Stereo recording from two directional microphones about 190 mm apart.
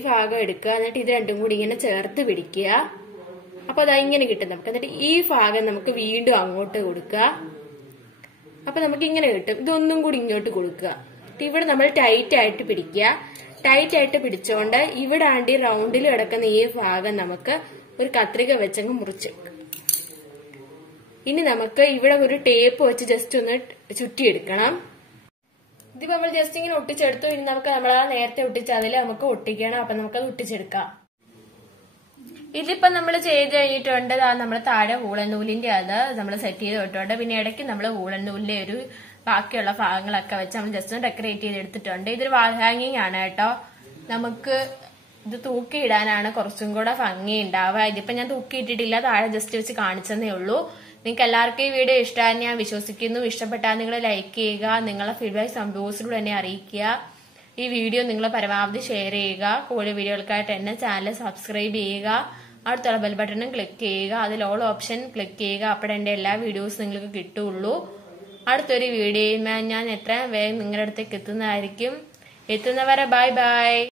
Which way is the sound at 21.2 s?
45° left (ahead or behind).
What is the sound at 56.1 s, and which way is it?
A woman's voice, centre (ahead or behind).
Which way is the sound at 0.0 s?
40° left (ahead or behind).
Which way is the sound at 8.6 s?
45° left (ahead or behind).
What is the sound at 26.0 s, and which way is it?
A woman's voice, 45° left (ahead or behind).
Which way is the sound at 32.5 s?
Centre (ahead or behind).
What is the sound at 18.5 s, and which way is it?
A woman's voice, 50° left (ahead or behind).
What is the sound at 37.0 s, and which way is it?
A woman's voice, 5° left (ahead or behind).